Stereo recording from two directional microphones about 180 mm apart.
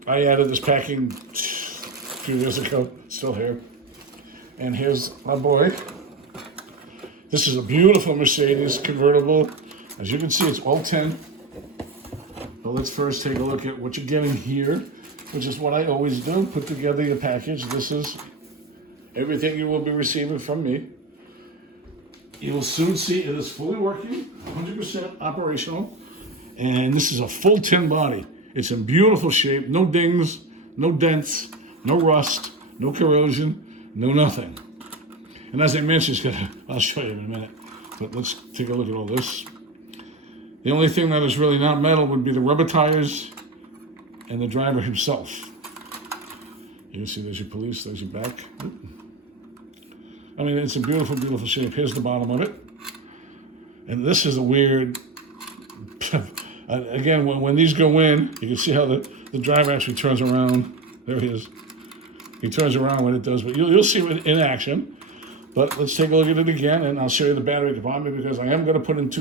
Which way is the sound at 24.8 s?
45° right (ahead or behind).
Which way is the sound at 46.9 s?
40° right (ahead or behind).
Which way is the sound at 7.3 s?
50° right (ahead or behind).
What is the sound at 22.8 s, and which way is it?
Speech, 45° right (ahead or behind).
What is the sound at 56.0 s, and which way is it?
Speech, 45° right (ahead or behind).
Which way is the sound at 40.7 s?
35° right (ahead or behind).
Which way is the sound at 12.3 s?
40° right (ahead or behind).